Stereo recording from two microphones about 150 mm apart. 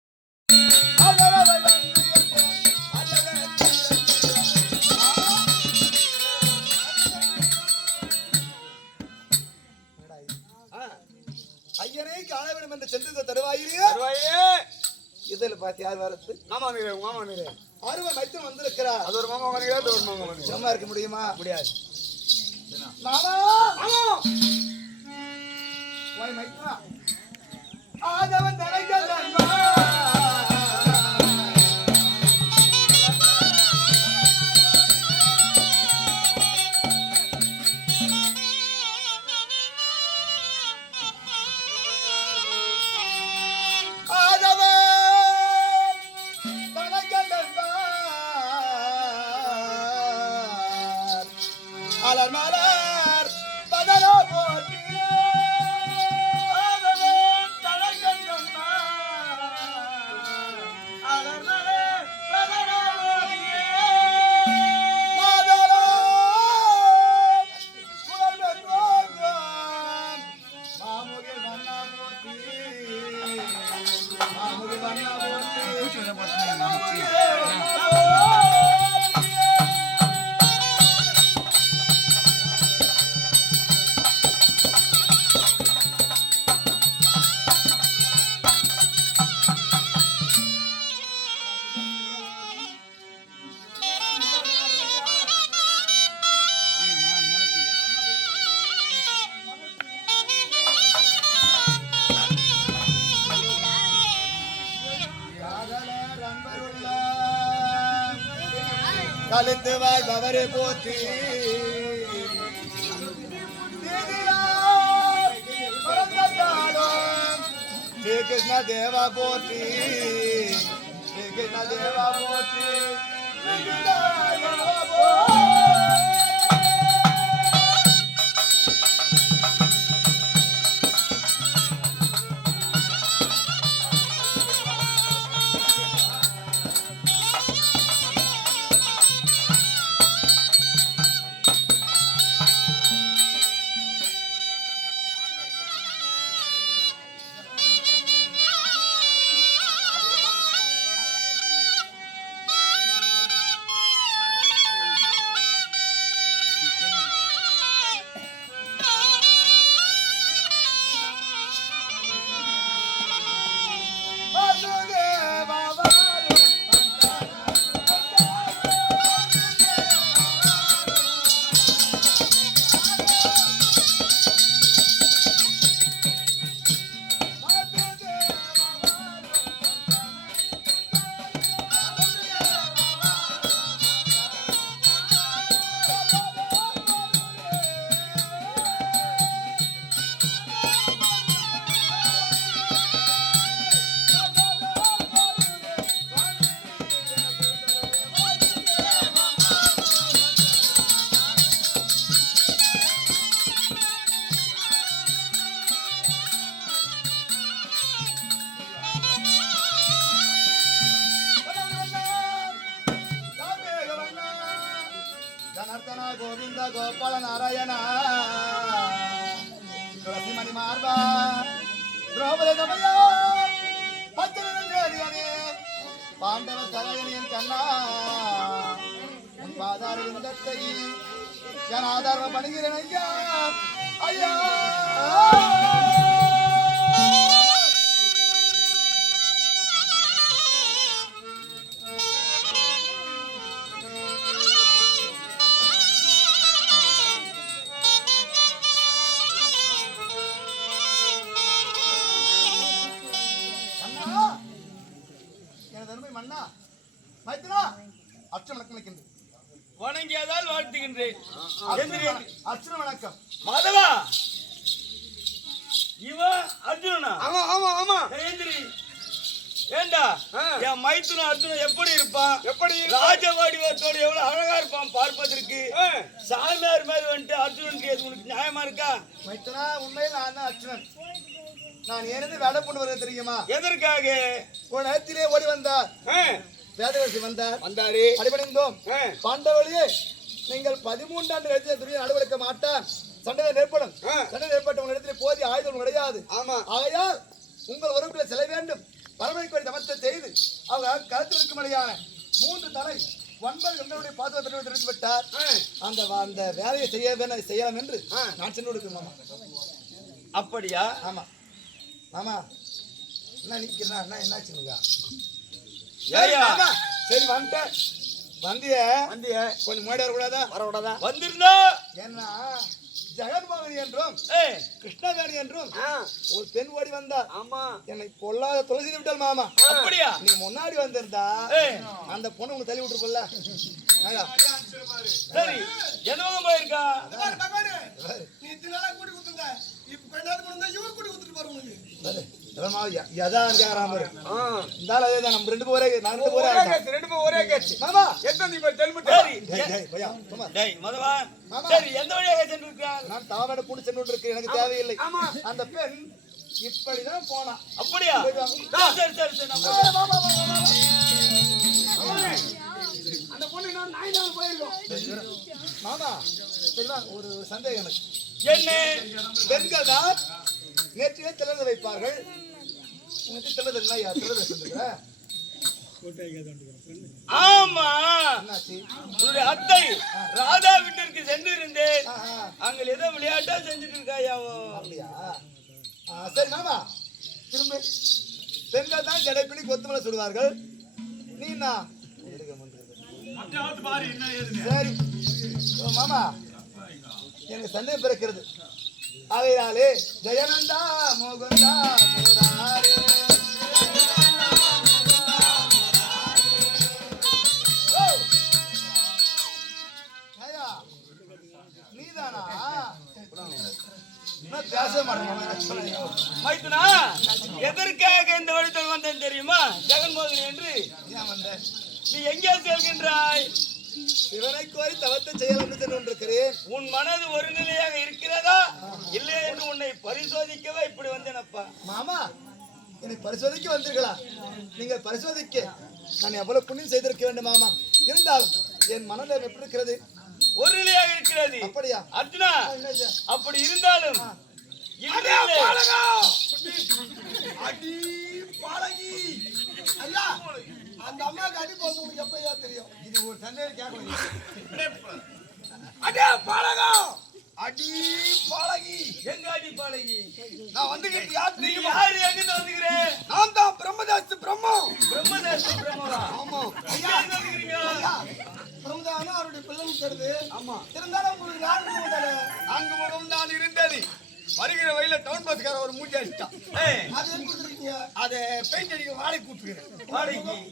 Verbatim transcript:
ஐயனை காண வேண்டும் என்று சென்று தருவாயிரே இதில் பார்த்து யார் வரது மாமா நீரே மாமா நீரே ஆறுவன் மைத்தன் வந்திருக்கிறார் அது ஒரு மாமா வந்திருக்கிறார் அது ஒரு மாமா வந்திருக்கிறார் சும்மா இருக்க முடியுமா முடியாது மாமா மாமா ஓய் மைத்தனா ஆதவன் தரைகள் அன்பா கலந்து வாய் பவரே போற்றி ஸ்ரீ கிருஷ்ண தேவா போற்றி ஸ்ரீ கிருஷ்ண தேவா போற்றி गोविंद गोपाल नारायण तुलसी मणि मार्बा द्रौपदी दमया पत्तरंगेरियने पांडव तलयनियन कन्ना उन पादार विंदत्तै जन आधार पणिगिरन अय्या अय्या வணங்கியதால் வாழ்த்துகின்றேன். அர்ச்சன வணக்கம். மாதவா இவன் அர்ஜுனா? ஆமா ஆமா ஆமா. எந்திரி. ஏண்டா என் மைத்துன அர்ஜுனன் எப்படி இருப்பான்? எப்படி ராஜவாடிவத்தோடு எவ்வளவு அழகா இருப்பான் பார்ப்பதற்கு. சாமியார் மாதிரி வந்துட்டு அர்ஜுனனுக்கு எது உனக்கு நியாயமா இருக்கா? மைத்துனா உண்மையில் நான் தான் அர்ஜுனன். நான் ஏனது வேலை கொண்டு வர தெரியுமா? எதற்காக? ஒரு நேரத்திலே ஓடி வந்தார் வேதவசி வந்தார் வந்தாரு அடிபணிந்தோம். பாண்டவழியே நீங்கள் பதிமூன்று ஆண்டு கழித்து துணியை நடவடிக்க மாட்டான். சண்டை ஏற்படும். சண்டை ஏற்பட்ட உங்கள் இடத்துல போதிய ஆயுதம் கிடையாது. ஆமா. ஆகையால் உங்கள் உறவுகளை செல்ல வேண்டும். பரமேஸ்வரி தமத்தை செய்து அவங்க கருத்தில் இருக்கும்படியான மூன்று தலை ஒன்பது எங்களுடைய பாதுகாப்பு தெரிவித்து விட்டார். அந்த அந்த வேலையை செய்ய வேணும் செய்யலாம் என்று நான் சென்று கொடுக்கணும். அப்படியா? ஆமா ஆமா. என்ன நிக்கிறா? என்ன என்னாச்சுங்க? சரி வந்துட்டேன். வந்திய வந்திய கொஞ்சம் முன்னாடி வரக்கூடாதா? வரக்கூடாதா? வந்திருந்தா என்ன ஜெகன்மோகன் என்றும் கிருஷ்ணவேணி என்றும் ஒரு பெண் ஓடி வந்தா. ஆமா. என்னை பொல்லாத துளசி விட்டால் மாமா. அப்படியா? நீ முன்னாடி வந்திருந்தா அந்த பொண்ணு உங்க தள்ளி விட்டுருப்பல்ல. சரி என்ன போயிருக்கா? எனக்கு தேவையில்லை. அந்த பெண் இப்படிதான் போனா. அப்படியா? சரி சரி சரி. அந்த பொண்ணு நாய் நாள் போயிருக்கோம் மாமா. ஒரு சந்தேகம் எனக்கு. என்ன பெண்கள் தான் நேற்றிலே திறந்து வைப்பார்கள். ஆமா. உன்னுடைய அத்தை ராதா வீட்டிற்கு சென்று இருந்தேன். அங்க ஏதோ விளையாட்டா செஞ்சுட்டு இருக்காயாவோ. அப்படியா? சரி மாமா. திரும்ப பெண்கள் தான் ஜடைப்பிடி கொத்துமலை சொல்வார்கள். நீ சரி மாமா எனக்கு சந்தேகம் பிறக்கிறது. அவையாலே ஜெயநந்தா மோகந்தா முராரே நீதானா? பேச மாட்டேன். எதற்காக இந்த வழித்தல் வந்தேன் தெரியுமா? ஜெகன்மோகன் என்று நீ எங்கே செல்கின்றாய்? சிவனை கோரி தவத்தை செய்யலாம் சென்றிருக்கிறேன். உன் மனது ஒரு நிலையாக இருக்கிறதா இல்லை என்று உன்னை பரிசோதிக்கவே இப்படி வந்தேனப்பா. மாமா என்னை பரிசோதிக்க வந்தீர்களா? நீங்கள் பரிசோதிக்க நான் எவ்வளவு புண்ணியம் செய்திருக்க வேண்டும் மாமா. இருந்தாலும் என் மனதில் எப்படி இருக்கிறது? ஒரு நிலையாக இருக்கிறது. அப்படியா அர்ஜுனா? அப்படி இருந்தாலும் அந்த அம்மாக்கு அடி போறது உனக்கு எப்பயா தெரியும்? இது ஒரு சந்தேகம் கேட்கணும். அடே பாலகம் அடி பாலகி. எங்க அடி பாலகி? நான் வந்துகிட்டு யார் தெரியுமா? யாரு எங்க வந்துக்கிறேன்? நான் தான் பிரம்மதாஸ் பிரம்மம். பிரம்மதாஸ் பிரம்மரா? ஆமா. ஐயா எங்க வந்துக்கிறீங்க? பிரம்மதானா அவருடைய பிள்ளைன்னு தெரியுது. ஆமா. இருந்தாலும் உங்களுக்கு நான்கு முதல்ல நான்கு முகம் தான் இருந்தது. வருகிற வழியில டவுன் பஸ்கார ஒரு மூஞ்சி அடிச்சான். அது எங்க கொடுத்துருக்கீங்க? அதை பெயிண்ட் அடிக்க வாடகை கூப்பிட்டுக்கிறேன். வாடகைக்கு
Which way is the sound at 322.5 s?
50° left (ahead or behind).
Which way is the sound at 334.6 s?
60° left (ahead or behind).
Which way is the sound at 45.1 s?
45° left (ahead or behind).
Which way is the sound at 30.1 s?
10° left (ahead or behind).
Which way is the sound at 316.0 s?
5° left (ahead or behind).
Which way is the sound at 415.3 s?
30° left (ahead or behind).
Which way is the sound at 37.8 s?
10° right (ahead or behind).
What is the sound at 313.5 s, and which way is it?
Wind chime, 25° left (ahead or behind).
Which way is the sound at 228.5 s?
25° left (ahead or behind).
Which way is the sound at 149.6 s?
10° left (ahead or behind).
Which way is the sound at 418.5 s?
Centre (ahead or behind).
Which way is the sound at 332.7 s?
55° left (ahead or behind).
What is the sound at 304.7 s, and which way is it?
A man's voice, 60° left (ahead or behind).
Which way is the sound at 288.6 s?
25° left (ahead or behind).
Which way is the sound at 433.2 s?
25° left (ahead or behind).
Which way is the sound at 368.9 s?
60° left (ahead or behind).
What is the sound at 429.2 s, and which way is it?
Speech, 65° left (ahead or behind).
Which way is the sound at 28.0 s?
10° left (ahead or behind).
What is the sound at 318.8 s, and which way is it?
A man's voice, 55° left (ahead or behind).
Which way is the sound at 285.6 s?
Centre (ahead or behind).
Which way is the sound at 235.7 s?
65° left (ahead or behind).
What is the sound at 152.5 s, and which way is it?
Music, 10° left (ahead or behind).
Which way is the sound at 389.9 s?
60° left (ahead or behind).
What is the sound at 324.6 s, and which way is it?
Speech, 60° left (ahead or behind).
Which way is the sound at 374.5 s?
50° left (ahead or behind).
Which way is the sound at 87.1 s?
10° left (ahead or behind).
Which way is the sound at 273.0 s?
55° left (ahead or behind).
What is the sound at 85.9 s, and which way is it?
Music, 5° right (ahead or behind).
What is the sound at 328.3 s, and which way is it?
Speech, 60° left (ahead or behind).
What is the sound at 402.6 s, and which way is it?
Music, 20° left (ahead or behind).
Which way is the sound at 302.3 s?
50° left (ahead or behind).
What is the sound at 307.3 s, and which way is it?
A man's voice, 70° left (ahead or behind).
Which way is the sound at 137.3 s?
10° left (ahead or behind).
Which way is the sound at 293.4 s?
5° left (ahead or behind).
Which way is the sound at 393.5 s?
5° left (ahead or behind).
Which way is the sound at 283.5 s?
55° left (ahead or behind).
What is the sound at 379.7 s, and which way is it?
Speech, 40° left (ahead or behind).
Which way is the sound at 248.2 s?
45° left (ahead or behind).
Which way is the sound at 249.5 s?
45° left (ahead or behind).